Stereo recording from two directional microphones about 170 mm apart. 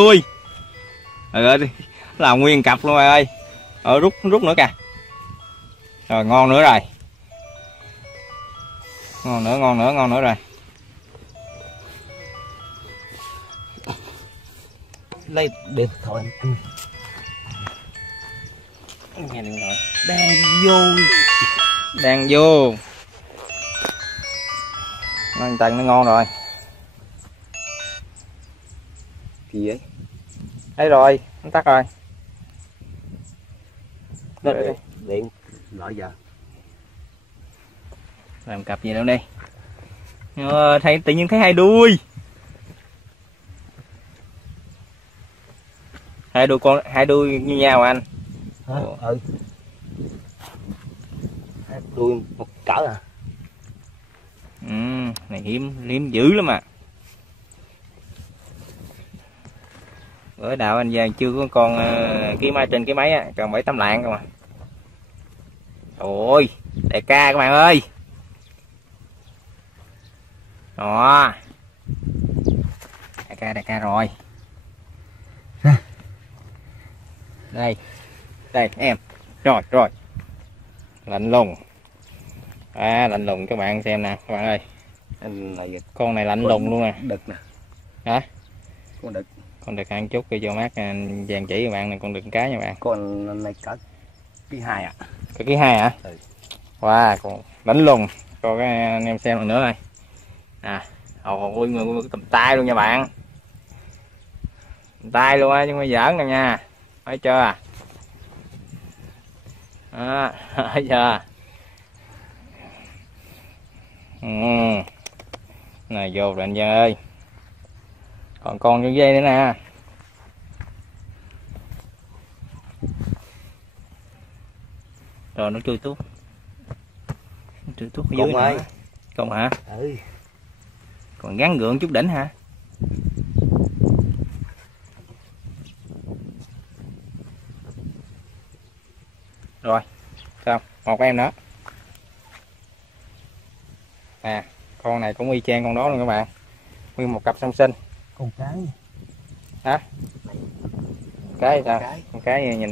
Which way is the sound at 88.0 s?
5° right (ahead or behind).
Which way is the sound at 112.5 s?
15° right (ahead or behind).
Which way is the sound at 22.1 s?
5° left (ahead or behind).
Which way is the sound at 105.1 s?
10° right (ahead or behind).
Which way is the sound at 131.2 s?
10° right (ahead or behind).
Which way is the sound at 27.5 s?
35° right (ahead or behind).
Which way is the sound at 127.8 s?
10° right (ahead or behind).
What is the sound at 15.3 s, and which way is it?
Speech, 40° right (ahead or behind).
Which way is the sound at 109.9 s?
10° right (ahead or behind).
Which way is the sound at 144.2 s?
5° right (ahead or behind).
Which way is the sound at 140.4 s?
10° right (ahead or behind).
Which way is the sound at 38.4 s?
5° right (ahead or behind).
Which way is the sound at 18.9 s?
35° left (ahead or behind).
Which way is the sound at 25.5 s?
15° right (ahead or behind).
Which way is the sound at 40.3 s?
5° right (ahead or behind).